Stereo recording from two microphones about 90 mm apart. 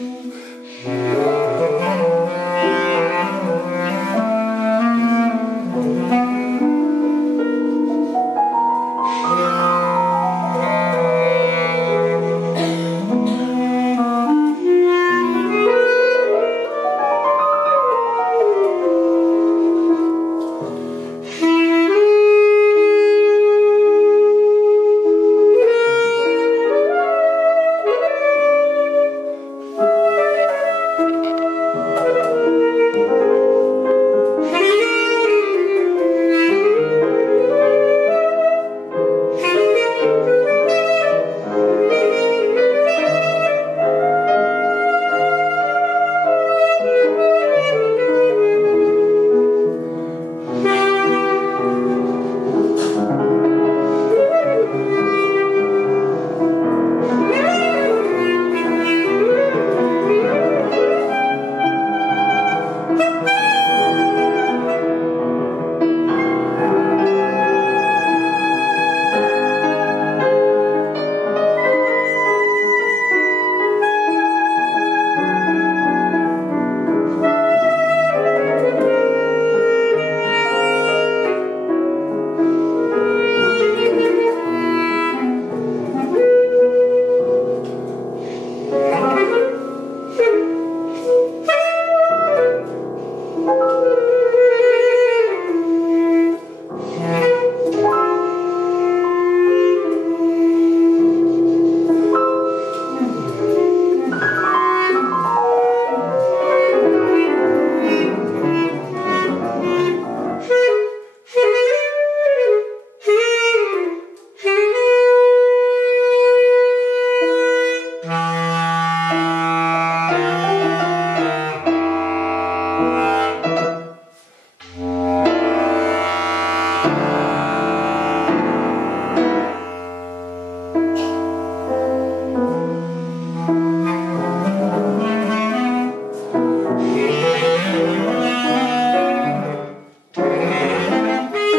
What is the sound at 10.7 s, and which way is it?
Music, 15° left (ahead or behind).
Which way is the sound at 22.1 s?
5° left (ahead or behind).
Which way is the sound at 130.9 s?
20° left (ahead or behind).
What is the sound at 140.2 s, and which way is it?
Bowed string instrument, 15° left (ahead or behind).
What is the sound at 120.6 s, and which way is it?
Music, 25° left (ahead or behind).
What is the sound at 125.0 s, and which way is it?
Music, 10° left (ahead or behind).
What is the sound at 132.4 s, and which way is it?
Music, 5° left (ahead or behind).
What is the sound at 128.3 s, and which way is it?
Music, 20° left (ahead or behind).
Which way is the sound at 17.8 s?
5° left (ahead or behind).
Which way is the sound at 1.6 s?
10° left (ahead or behind).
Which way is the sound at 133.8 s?
10° left (ahead or behind).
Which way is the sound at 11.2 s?
25° left (ahead or behind).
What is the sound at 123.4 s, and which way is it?
Music, 20° left (ahead or behind).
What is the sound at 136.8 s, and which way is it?
Music, 5° left (ahead or behind).